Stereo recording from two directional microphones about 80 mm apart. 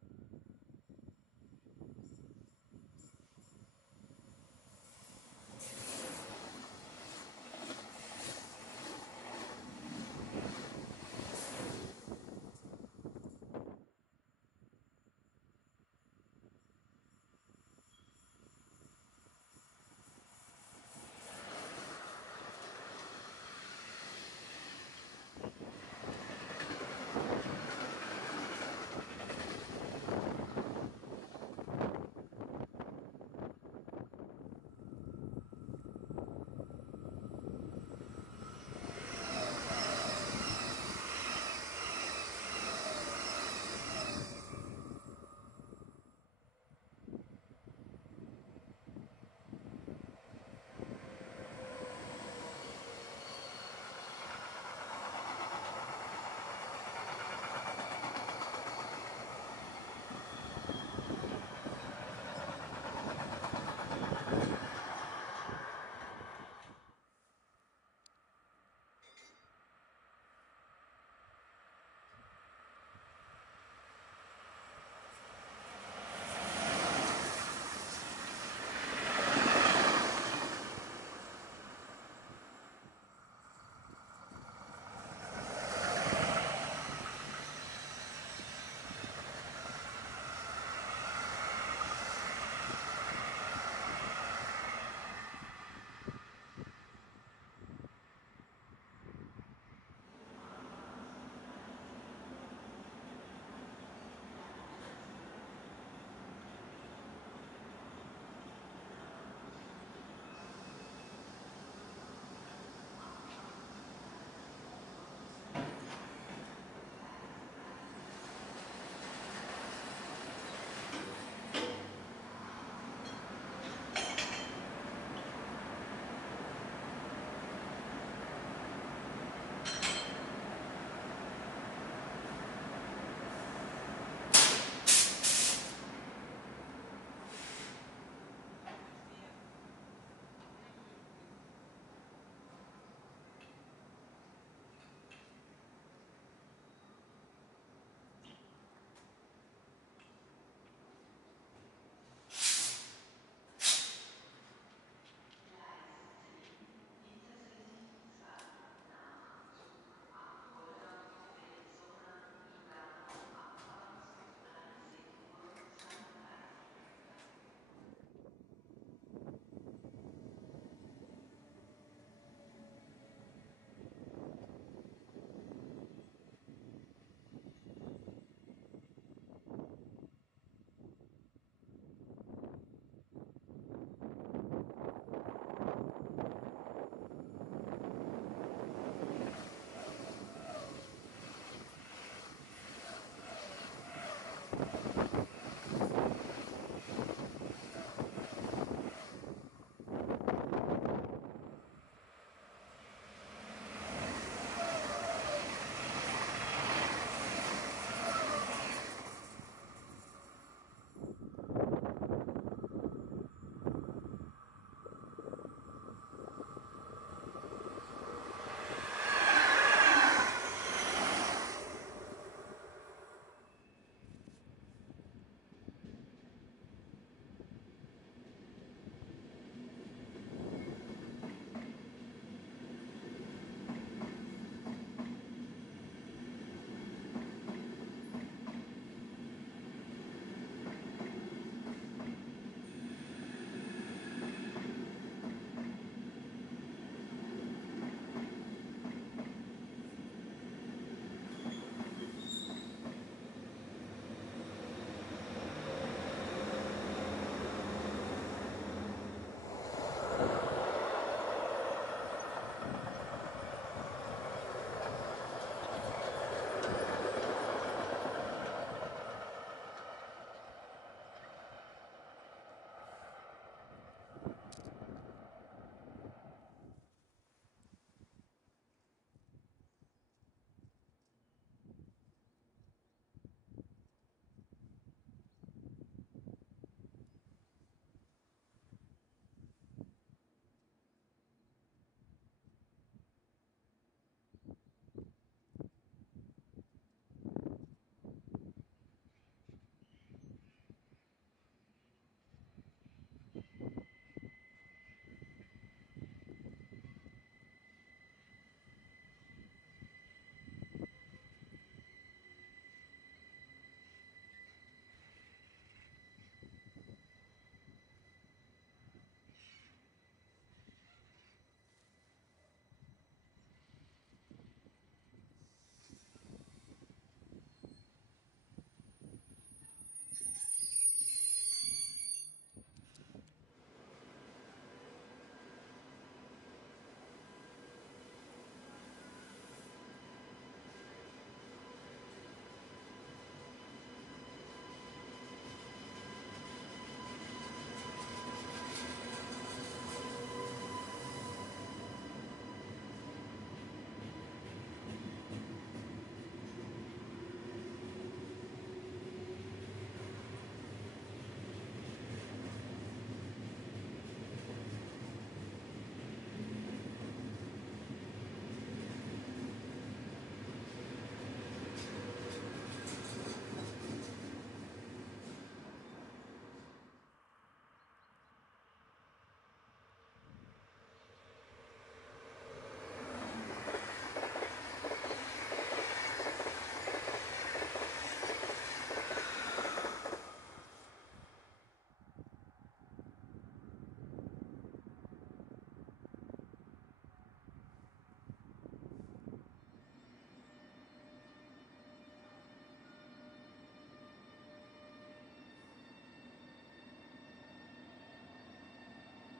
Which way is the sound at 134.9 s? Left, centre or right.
Centre.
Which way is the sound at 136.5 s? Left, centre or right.
Centre.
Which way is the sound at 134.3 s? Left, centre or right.
Centre.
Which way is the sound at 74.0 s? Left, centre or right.
Centre.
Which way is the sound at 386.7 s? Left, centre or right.
Left.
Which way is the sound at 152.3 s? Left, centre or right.
Centre.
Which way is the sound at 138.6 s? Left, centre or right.
Centre.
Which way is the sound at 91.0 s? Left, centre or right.
Right.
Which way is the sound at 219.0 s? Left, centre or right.
Right.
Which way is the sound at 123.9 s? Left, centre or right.
Centre.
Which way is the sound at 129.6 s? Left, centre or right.
Centre.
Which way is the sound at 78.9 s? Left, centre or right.
Right.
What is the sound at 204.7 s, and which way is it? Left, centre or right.
Vehicle, right.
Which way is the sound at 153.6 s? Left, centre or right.
Centre.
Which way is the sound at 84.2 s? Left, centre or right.
Right.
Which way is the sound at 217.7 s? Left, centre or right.
Centre.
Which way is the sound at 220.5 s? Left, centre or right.
Right.